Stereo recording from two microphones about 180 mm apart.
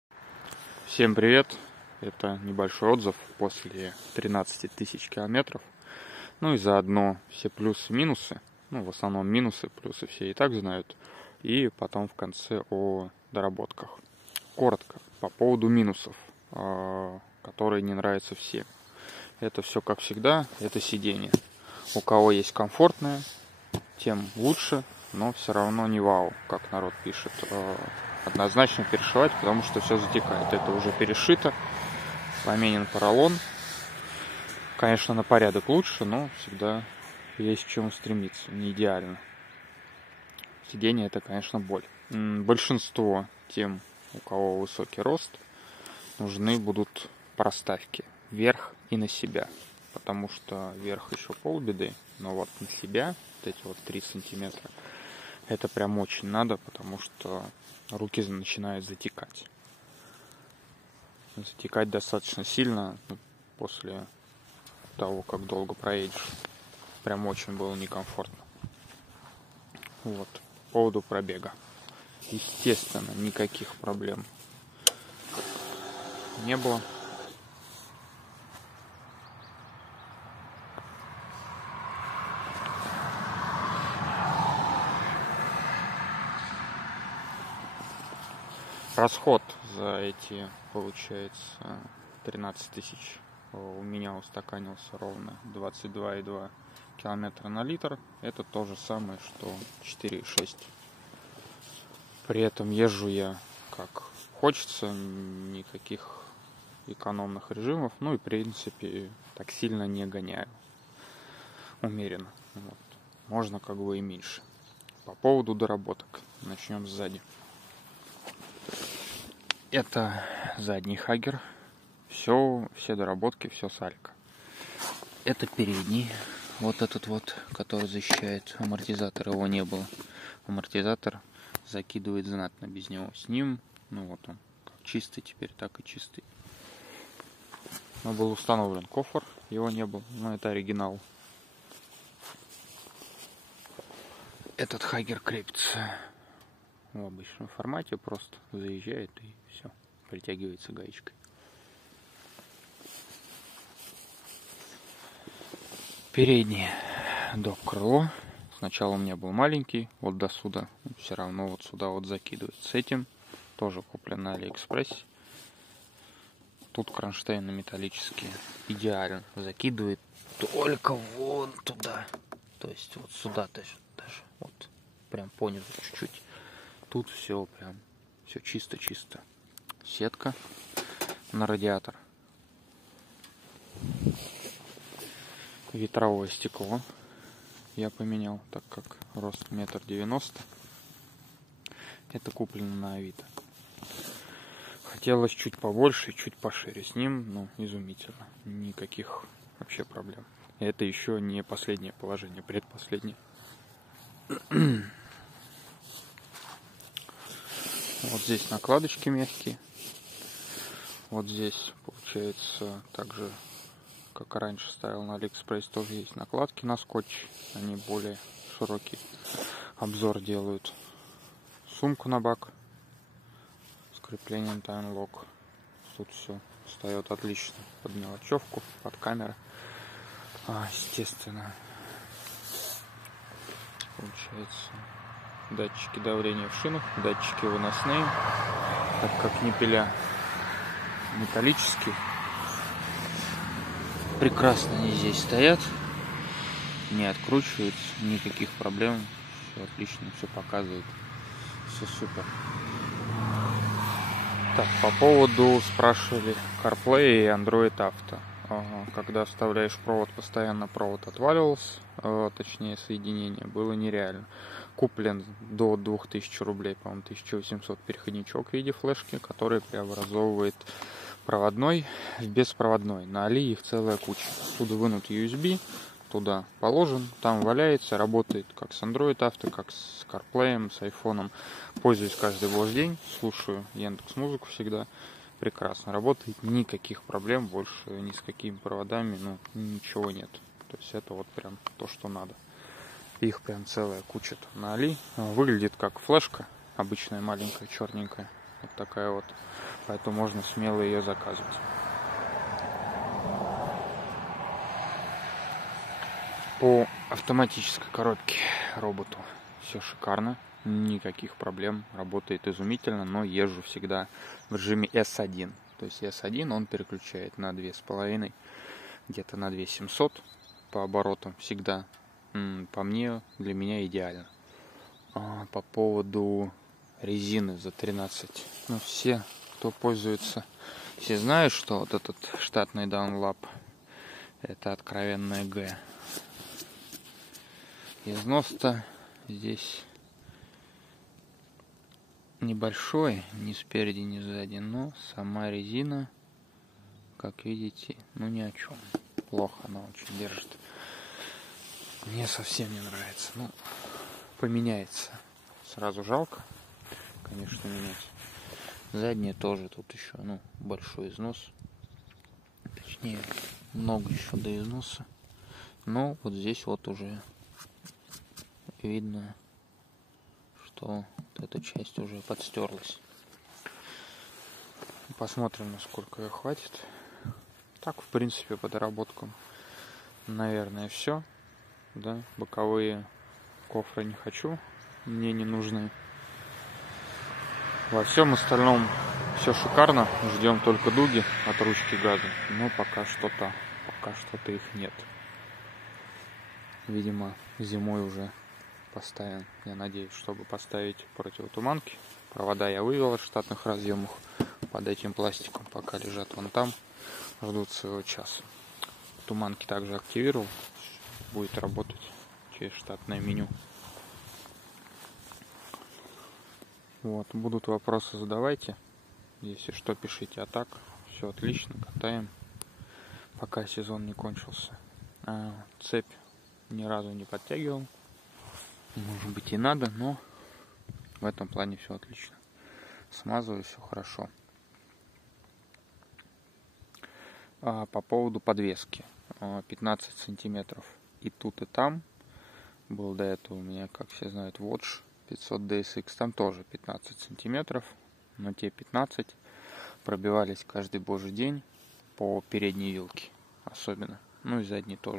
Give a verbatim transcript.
Всем привет! Это небольшой отзыв после тринадцати тысяч километров. Ну и заодно все плюсы и минусы. Ну, в основном минусы, плюсы все и так знают. И потом в конце о доработках. Коротко, по поводу минусов, которые не нравятся всем. Это все как всегда, это сиденье. У кого есть комфортное, тем лучше, но все равно не вау, как народ пишет. Однозначно перешивать, потому что все затекает. Это уже перешито, поменен поролон. Конечно, на порядок лучше, но всегда есть к чему стремиться. Не идеально. Сиденье — это, конечно, боль. Большинство тем, у кого высокий рост, нужны будут проставки вверх и на себя. Потому что вверх еще полбеды, но вот на себя, вот эти вот три сантиметра, это прям очень надо, потому что руки начинают затекать. Затекать достаточно сильно, ну, после того, как долго проедешь. Прям очень было некомфортно. Вот. По поводу пробега. Естественно, никаких проблем не было. Расход за эти, получается, тринадцать тысяч у меня устаканился ровно двадцать два и два километра на литр. Это то же самое, что четыре и шесть. При этом езжу я как хочется, никаких экономных режимов. Ну и в принципе так сильно не гоняю. Умеренно. Вот. Можно как бы и меньше. По поводу доработок. Начнем сзади. Это задний хагер. Все, все доработки, все салька. Это передний. Вот этот вот, который защищает амортизатор. Его не было. Амортизатор закидывает знатно без него. С ним, ну вот он, как чистый теперь, так и чистый. Но был установлен кофр. Его не было. Но это оригинал. Этот хагер крепится в обычном формате, просто заезжает и все, притягивается гаечкой. Передний доп-крыло. Сначала у меня был маленький, вот до сюда, все равно вот сюда вот закидывает. С этим тоже куплен на Алиэкспрессе. Тут кронштейны металлические, идеально закидывает только вон туда, то есть вот сюда даже, даже вот прям понизу чуть-чуть. Тут все прям, все чисто-чисто. Сетка на радиатор. Ветровое стекло я поменял, так как рост метр девяносто. Это куплено на Авито. Хотелось чуть побольше и чуть пошире. С ним, ну, изумительно. Никаких вообще проблем. И это еще не последнее положение, предпоследнее. Вот здесь накладочки мягкие. Вот здесь, получается, так же, как и раньше ставил на Алиэкспресс, тоже есть накладки на скотч. Они более широкий обзор делают. Сумку на бак с креплением таймлок. Тут все встает отлично под мелочевку, под камеры. А, естественно. Получается, датчики давления в шинах, датчики выносные, так как ниппеля металлические. Прекрасно они здесь стоят, не откручиваются, никаких проблем, все отлично, все показывает, все супер. Так, по поводу, спрашивали, CarPlay и Android Auto. Когда вставляешь провод, постоянно провод отваливался, точнее соединение, было нереально. Куплен до двух тысяч рублей, по-моему, тысяча восемьсот переходничок в виде флешки, который преобразовывает проводной в беспроводной. На Али их целая куча. Оттуда вынут ю эс би, туда положен, там валяется, работает как с Android Auto, как с CarPlay, с айфоном. Пользуюсь каждый божий день, слушаю Яндекс.Музыку всегда. Прекрасно работает, никаких проблем больше ни с какими проводами, ну, ничего нет. То есть это вот прям то, что надо. Их прям целая куча на Али. Выглядит как флешка, обычная маленькая, черненькая. Вот такая вот. Поэтому можно смело ее заказывать. По автоматической коробке роботу все шикарно. Никаких проблем, работает изумительно, но езжу всегда в режиме эс один. То есть эс один он переключает на две с половиной, где-то на две тысячи семьсот по оборотам всегда. По мне, для меня идеально. А по поводу резины за тринадцать. Ну, все, кто пользуется, все знают, что вот этот штатный Dunlop это откровенная Г. Износ-то здесь небольшой, ни спереди, ни сзади, но сама резина, как видите, ну ни о чем. Плохо она очень держит. Мне совсем не нравится. Ну, поменяется. Сразу жалко, конечно, менять. Задние тоже тут еще, ну, большой износ. Точнее, много еще до износа. Но вот здесь вот уже видно, что вот эта часть уже подстерлась. Посмотрим, насколько ее хватит. Так, в принципе, по доработкам, наверное, все. Да, боковые кофры не хочу, мне не нужны. Во всем остальном все шикарно. Ждем только дуги от ручки газа. Но пока что-то, пока что-то их нет. Видимо, зимой уже поставим. Я надеюсь, чтобы поставить противотуманки. Провода я вывел из штатных разъемов. Под этим пластиком пока лежат вон там. Ждут своего часа. Туманки также активировал. Будет работать через штатное меню. Вот, будут вопросы, задавайте. Если что, пишите. А так, все отлично, катаем. Пока сезон не кончился. А, цепь ни разу не подтягивал. Может быть и надо, но в этом плане все отлично. Смазываю, все хорошо. А, по поводу подвески. пятнадцать сантиметров. И тут, и там. Был до этого у меня, как все знают, Watch пятьсот ди эс икс. Там тоже пятнадцать сантиметров. Но те пятнадцать пробивались каждый божий день по передней вилке. Особенно. Ну и задней тоже.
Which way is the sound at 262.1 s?
10° left (ahead or behind).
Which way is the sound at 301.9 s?
55° left (ahead or behind).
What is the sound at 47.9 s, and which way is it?
Speech, 10° right (ahead or behind).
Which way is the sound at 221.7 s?
10° right (ahead or behind).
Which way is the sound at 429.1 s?
10° right (ahead or behind).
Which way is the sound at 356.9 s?
10° left (ahead or behind).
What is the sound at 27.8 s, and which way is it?
Speech, 55° left (ahead or behind).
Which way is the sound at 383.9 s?
10° right (ahead or behind).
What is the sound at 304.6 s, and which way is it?
Vehicle, 60° right (ahead or behind).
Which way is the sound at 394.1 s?
10° right (ahead or behind).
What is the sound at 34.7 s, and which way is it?
Speech, 10° right (ahead or behind).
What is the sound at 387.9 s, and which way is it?
Speech, 10° right (ahead or behind).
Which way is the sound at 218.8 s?
50° right (ahead or behind).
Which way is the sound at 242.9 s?
20° right (ahead or behind).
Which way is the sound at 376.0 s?
Centre (ahead or behind).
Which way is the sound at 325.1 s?
15° right (ahead or behind).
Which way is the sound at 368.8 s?
Centre (ahead or behind).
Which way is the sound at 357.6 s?
10° left (ahead or behind).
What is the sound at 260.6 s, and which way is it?
Speech, 10° left (ahead or behind).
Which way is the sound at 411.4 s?
10° right (ahead or behind).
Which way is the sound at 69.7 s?
5° right (ahead or behind).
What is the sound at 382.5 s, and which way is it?
Speech, 5° right (ahead or behind).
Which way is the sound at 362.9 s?
5° right (ahead or behind).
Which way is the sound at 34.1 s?
70° right (ahead or behind).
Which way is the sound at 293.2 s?
20° right (ahead or behind).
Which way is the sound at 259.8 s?
10° left (ahead or behind).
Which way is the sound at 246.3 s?
50° right (ahead or behind).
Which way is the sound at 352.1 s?
5° right (ahead or behind).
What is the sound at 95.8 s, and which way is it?
Speech, 5° right (ahead or behind).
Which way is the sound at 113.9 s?
5° right (ahead or behind).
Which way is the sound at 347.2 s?
5° right (ahead or behind).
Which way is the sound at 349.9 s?
10° right (ahead or behind).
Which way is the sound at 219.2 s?
40° right (ahead or behind).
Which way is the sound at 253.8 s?
40° right (ahead or behind).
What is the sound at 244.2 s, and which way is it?
Speech, 5° right (ahead or behind).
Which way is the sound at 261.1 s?
5° right (ahead or behind).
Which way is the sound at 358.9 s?
Centre (ahead or behind).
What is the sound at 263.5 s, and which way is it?
Speech, 5° right (ahead or behind).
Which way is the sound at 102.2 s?
5° right (ahead or behind).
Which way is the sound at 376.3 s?
10° left (ahead or behind).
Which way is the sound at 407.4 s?
15° right (ahead or behind).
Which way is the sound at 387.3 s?
75° left (ahead or behind).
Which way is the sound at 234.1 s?
10° right (ahead or behind).